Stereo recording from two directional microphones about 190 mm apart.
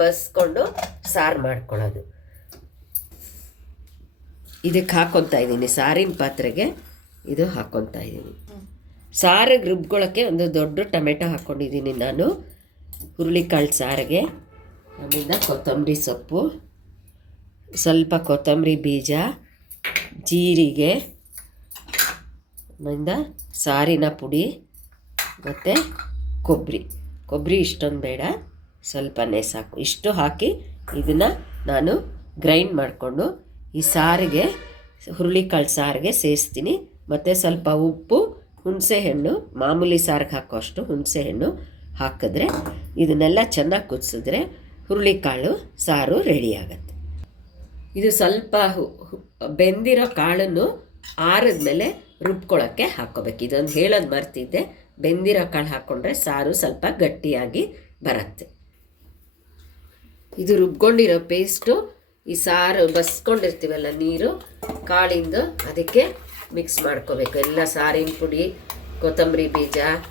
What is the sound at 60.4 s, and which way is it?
Speech, 40° left (ahead or behind).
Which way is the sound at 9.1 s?
45° right (ahead or behind).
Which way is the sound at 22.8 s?
25° right (ahead or behind).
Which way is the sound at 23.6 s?
25° right (ahead or behind).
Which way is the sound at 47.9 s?
45° left (ahead or behind).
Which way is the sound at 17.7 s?
35° right (ahead or behind).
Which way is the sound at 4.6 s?
50° left (ahead or behind).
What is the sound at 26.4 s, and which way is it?
Speech, 30° right (ahead or behind).